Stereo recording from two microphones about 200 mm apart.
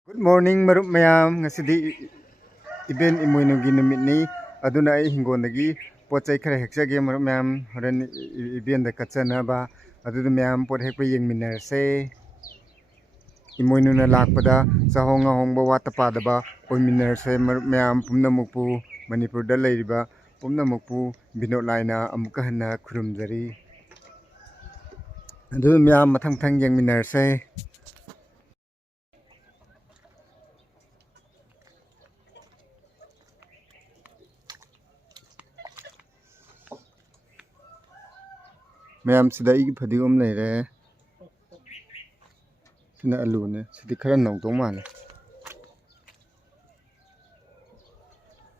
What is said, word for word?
Good morning marup mayam ngasidi event imoy no ginumit ni aduna ai hingondagi pochai khara hekjage marup mayam horen event da kachana ba adu mayam pot hekpa yengminar se imoy no na lakpada sahonga hongba watapa da ba oiminar se marup mayam pumnamukpu Manipur da leiriba pumnamukpu binod laina amuka hana khurumjari adu mayam mathang thang yengminar se ma'am सिदा इगी फदिगोम नहीं रहे सिना आलू ने सिदी खरा नौदों माने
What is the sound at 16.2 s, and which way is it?
Speech, 5° left (ahead or behind).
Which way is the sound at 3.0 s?
5° left (ahead or behind).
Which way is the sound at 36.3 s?
10° right (ahead or behind).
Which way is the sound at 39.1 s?
10° right (ahead or behind).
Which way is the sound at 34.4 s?
15° right (ahead or behind).